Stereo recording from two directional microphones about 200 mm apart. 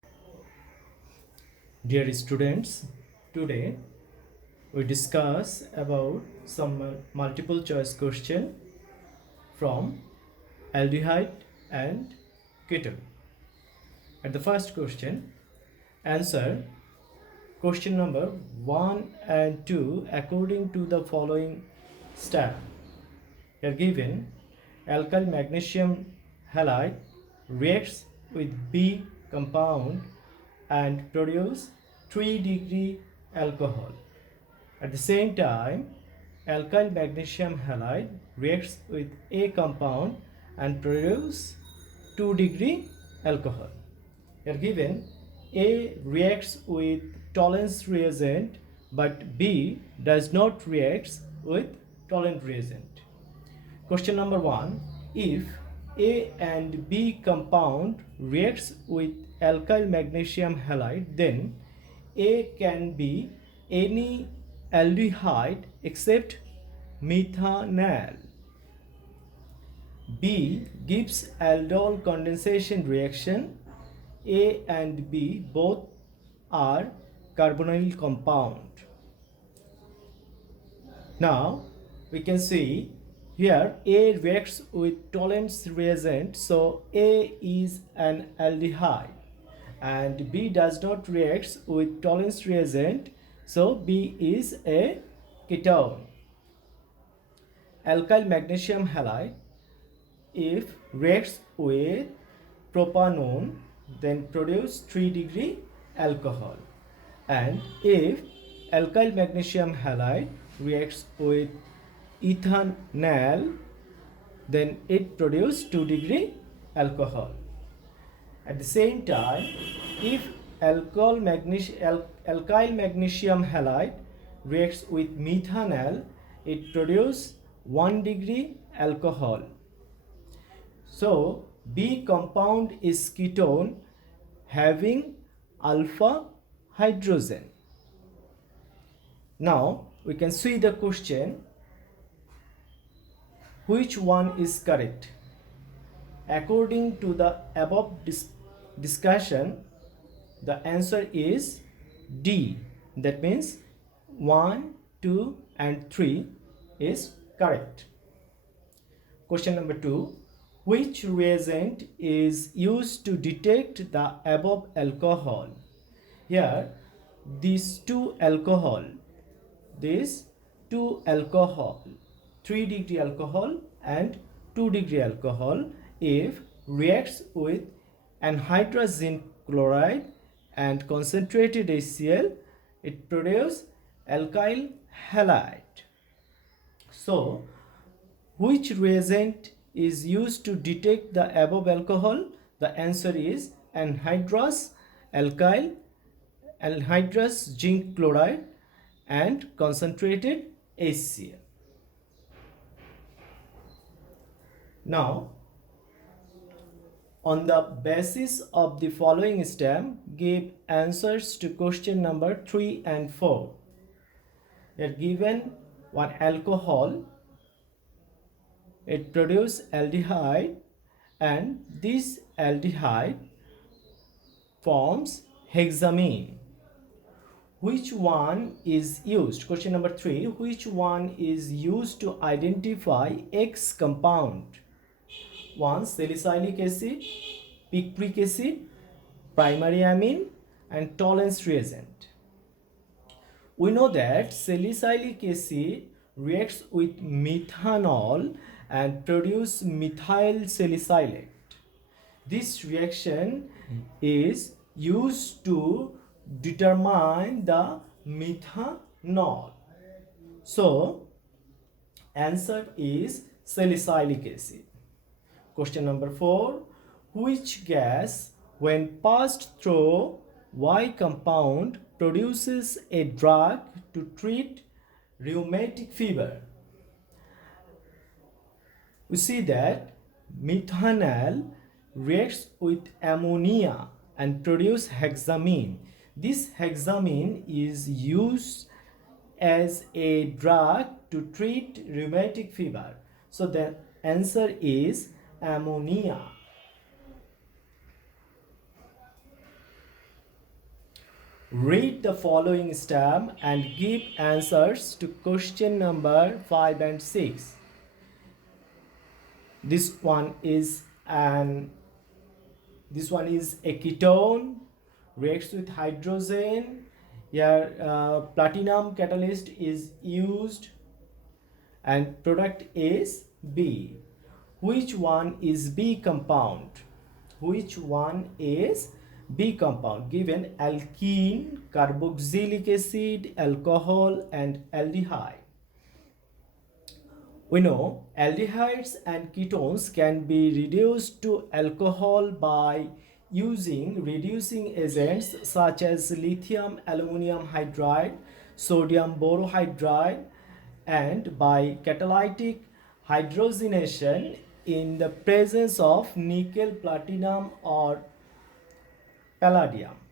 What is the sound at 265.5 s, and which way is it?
Speech, 50° right (ahead or behind).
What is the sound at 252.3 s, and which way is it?
Speech, 50° right (ahead or behind).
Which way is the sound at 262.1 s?
50° right (ahead or behind).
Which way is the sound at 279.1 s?
55° right (ahead or behind).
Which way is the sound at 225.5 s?
50° right (ahead or behind).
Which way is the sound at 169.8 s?
55° right (ahead or behind).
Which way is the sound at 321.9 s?
55° right (ahead or behind).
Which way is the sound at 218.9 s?
55° right (ahead or behind).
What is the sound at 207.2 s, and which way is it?
Speech, 55° right (ahead or behind).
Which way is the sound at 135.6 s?
50° right (ahead or behind).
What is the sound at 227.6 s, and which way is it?
Speech, 50° right (ahead or behind).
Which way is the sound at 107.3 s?
50° right (ahead or behind).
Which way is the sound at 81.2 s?
55° right (ahead or behind).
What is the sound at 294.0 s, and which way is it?
Speech, 50° right (ahead or behind).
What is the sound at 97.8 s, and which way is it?
Speech, 50° right (ahead or behind).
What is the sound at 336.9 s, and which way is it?
Finger snapping, 50° right (ahead or behind).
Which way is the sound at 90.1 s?
50° right (ahead or behind).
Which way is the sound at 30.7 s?
55° right (ahead or behind).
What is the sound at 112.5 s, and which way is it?
Speech, 50° right (ahead or behind).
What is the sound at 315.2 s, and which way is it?
Speech, 55° right (ahead or behind).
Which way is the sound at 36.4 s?
50° right (ahead or behind).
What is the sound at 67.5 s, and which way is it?
Speech, 50° right (ahead or behind).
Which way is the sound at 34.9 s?
55° right (ahead or behind).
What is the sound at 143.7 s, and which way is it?
Speech, 55° right (ahead or behind).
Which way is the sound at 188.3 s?
55° right (ahead or behind).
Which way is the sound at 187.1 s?
55° right (ahead or behind).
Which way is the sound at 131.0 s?
50° right (ahead or behind).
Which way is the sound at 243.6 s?
50° right (ahead or behind).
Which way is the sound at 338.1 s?
50° right (ahead or behind).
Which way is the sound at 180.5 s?
50° right (ahead or behind).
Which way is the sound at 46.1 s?
55° right (ahead or behind).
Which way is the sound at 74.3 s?
55° right (ahead or behind).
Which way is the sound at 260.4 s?
50° right (ahead or behind).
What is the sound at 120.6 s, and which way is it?
Speech, 50° right (ahead or behind).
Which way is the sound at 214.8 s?
55° right (ahead or behind).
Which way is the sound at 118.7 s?
55° right (ahead or behind).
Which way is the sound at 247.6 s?
55° right (ahead or behind).